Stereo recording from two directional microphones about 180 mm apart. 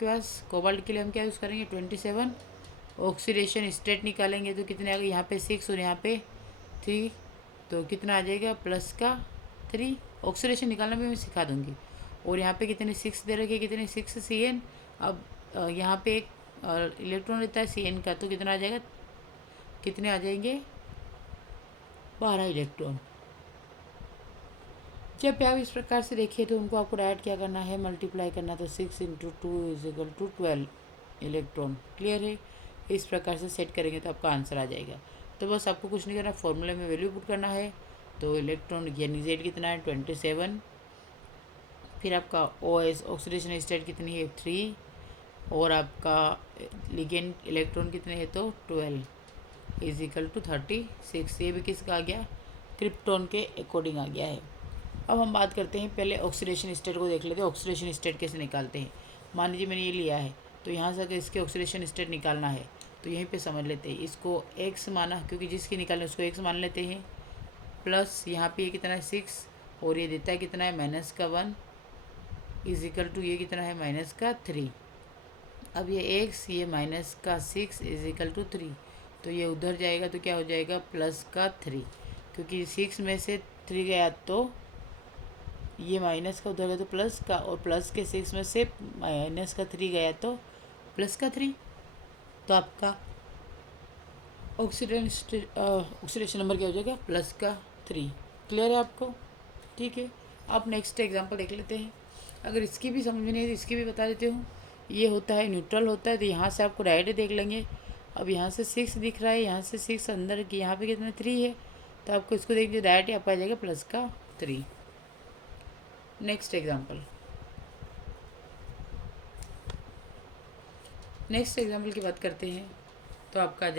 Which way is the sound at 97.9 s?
35° left (ahead or behind).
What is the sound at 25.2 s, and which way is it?
A woman's voice, 40° left (ahead or behind).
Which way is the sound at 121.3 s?
55° left (ahead or behind).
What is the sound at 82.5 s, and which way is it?
Speech, 50° left (ahead or behind).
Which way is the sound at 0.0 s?
55° left (ahead or behind).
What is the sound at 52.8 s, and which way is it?
A woman's voice, 35° left (ahead or behind).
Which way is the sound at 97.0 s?
55° left (ahead or behind).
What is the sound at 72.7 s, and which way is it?
A woman's voice, 55° left (ahead or behind).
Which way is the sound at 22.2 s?
45° left (ahead or behind).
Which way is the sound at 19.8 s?
55° left (ahead or behind).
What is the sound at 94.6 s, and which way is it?
Speech, 55° left (ahead or behind).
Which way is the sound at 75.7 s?
55° left (ahead or behind).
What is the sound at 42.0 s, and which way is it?
Speech, 45° left (ahead or behind).